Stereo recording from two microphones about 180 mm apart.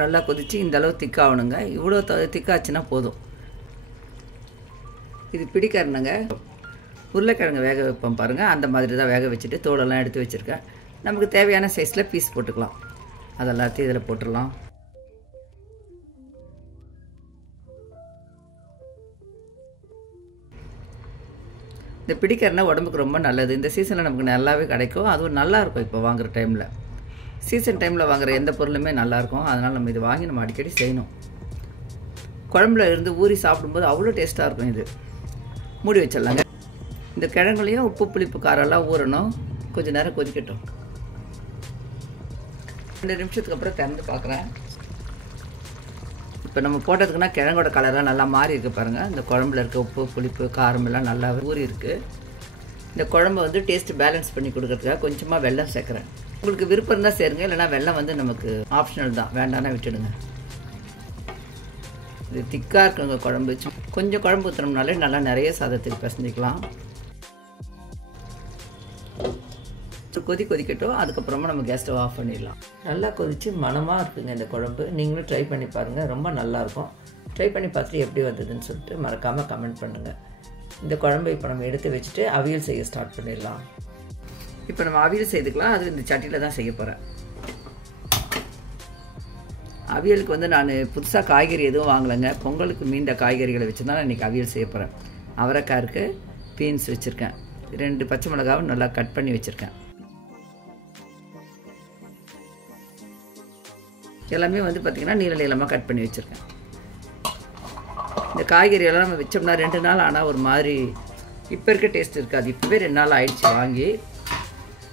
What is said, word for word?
நல்லா கொதிச்சு இந்த அளவு திக்காகணுங்க. இவ்வளோ திக்காச்சுன்னா போதும். இது பிடிக்கிறனுங்க. உருளைக்கிழங்கு வேக வைப்போம் பாருங்கள், அந்த மாதிரி தான் வேக வச்சுட்டு தோலெல்லாம் எடுத்து வச்சுருக்கேன். நமக்கு தேவையான சைஸில் பீஸ் போட்டுக்கலாம். அதெல்லாத்தையும் இதில் போட்டுடலாம். இந்த பிடிக்கிறனா உடம்புக்கு ரொம்ப நல்லது. இந்த சீசனில் நமக்கு நல்லாவே கிடைக்கும். அதுவும் நல்லாயிருக்கும். இப்போ வாங்குகிற டைமில், சீசன் டைமில் வாங்குகிற எந்த பொருளுமே நல்லாயிருக்கும். அதனால் நம்ம இது வாங்கி நம்ம அடிக்கடி செய்யணும். குழம்புல இருந்து ஊறி சாப்பிடும்போது அவ்வளோ டேஸ்ட்டாக இருக்கும். இது மூடி வச்சிடலாங்க. இந்த கிழங்குலையும் உப்பு புளிப்பு காரெல்லாம் ஊறணும். கொஞ்சம் நேரம் கொதிக்கட்டும். ரெண்டு நிமிஷத்துக்கு அப்புறம் திறந்து பார்க்குறேன். இப்போ நம்ம போட்டதுக்குன்னா கிழங்கோட கலரெலாம் நல்லா மாறி இருக்குது பாருங்கள். இந்த குழம்புல இருக்க உப்பு புளிப்பு காரம் எல்லாம் நல்லா ஊறி இருக்குது. இந்த குழம்பை வந்து டேஸ்ட்டு பேலன்ஸ் பண்ணி கொடுக்கறதுக்காக கொஞ்சமாக வெல்லம் சேர்க்குறேன். உங்களுக்கு விருப்பம் இருந்தால் சேருங்க, இல்லைனா வெல்லம் வந்து நமக்கு ஆப்ஷனல் தான், வேண்டாம்னா விட்டுடுங்க. இது திக்காக இருக்குங்க குழம்பு. கொஞ்சம் குழம்பு ஊற்றுனோம்னாலே நல்லா நிறைய சாதத்துக்கு பிசைஞ்சிக்கலாம். கொதி கொதிக்கட்டும். அதுக்கப்புறமா நம்ம கேஸ் ஸ்டவ் ஆஃப் பண்ணிடலாம். நல்லா கொதித்து மணமாக இருக்குங்க இந்த குழம்பு. நீங்களும் ட்ரை பண்ணி பாருங்கள், ரொம்ப நல்லாயிருக்கும். ட்ரை பண்ணி பார்த்துட்டு எப்படி வந்ததுன்னு சொல்லிட்டு மறக்காமல் கமெண்ட் பண்ணுங்கள். இந்த குழம்பை இப்போ நம்ம எடுத்து வச்சுட்டு அவியல் செய்ய ஸ்டார்ட் பண்ணிடலாம். இப்போ நம்ம அவியல் செய்துக்கலாம். அது இந்த சட்டியில் தான் செய்ய போகிறேன். அவியலுக்கு வந்து நான் புதுசாக காய்கறி எதுவும் வாங்கலைங்க. பொங்கலுக்கு மீண்ட காய்கறிகளை வச்சு தான் நான் இன்றைக்கி அவியல் செய்ய போகிறேன். அவரைக்காய் இருக்குது, பீன்ஸ் வச்சுருக்கேன், ரெண்டு பச்சை மிளகாவும் நல்லா கட் பண்ணி வச்சுருக்கேன். எல்லாமே வந்து பார்த்திங்கன்னா நீள நீளமாக கட் பண்ணி வச்சுருக்கேன். இந்த காய்கறியெல்லாம் நம்ம வச்சோம்னா ரெண்டு நாள் ஆனால் ஒரு மாதிரி இப்போ இருக்க டேஸ்ட் இருக்காது. இப்போவே ரெண்டு நாள் ஆயிடுச்சு வாங்கி.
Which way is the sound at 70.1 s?
55° right (ahead or behind).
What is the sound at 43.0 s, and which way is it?
Speech, 60° right (ahead or behind).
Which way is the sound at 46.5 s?
55° right (ahead or behind).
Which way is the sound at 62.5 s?
50° right (ahead or behind).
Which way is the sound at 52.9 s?
50° right (ahead or behind).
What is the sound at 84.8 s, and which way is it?
Speech, 65° right (ahead or behind).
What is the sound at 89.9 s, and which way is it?
Speech, 55° right (ahead or behind).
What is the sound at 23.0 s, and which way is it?
Speech, 65° right (ahead or behind).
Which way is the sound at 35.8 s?
60° right (ahead or behind).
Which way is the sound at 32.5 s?
65° right (ahead or behind).